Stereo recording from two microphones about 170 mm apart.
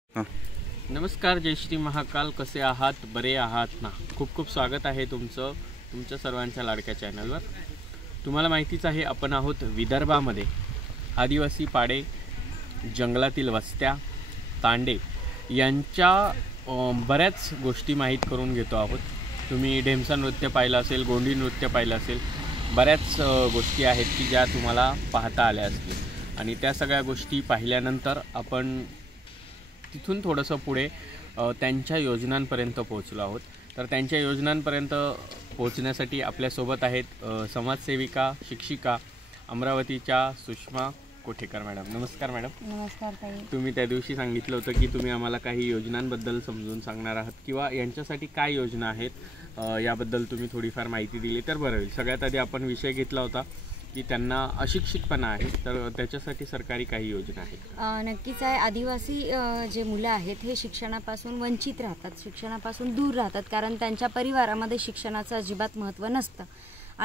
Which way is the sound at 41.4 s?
10° right (ahead or behind).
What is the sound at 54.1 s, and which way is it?
Speech, 5° left (ahead or behind).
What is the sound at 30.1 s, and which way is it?
Speech, 5° right (ahead or behind).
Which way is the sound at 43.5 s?
5° left (ahead or behind).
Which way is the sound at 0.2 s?
10° right (ahead or behind).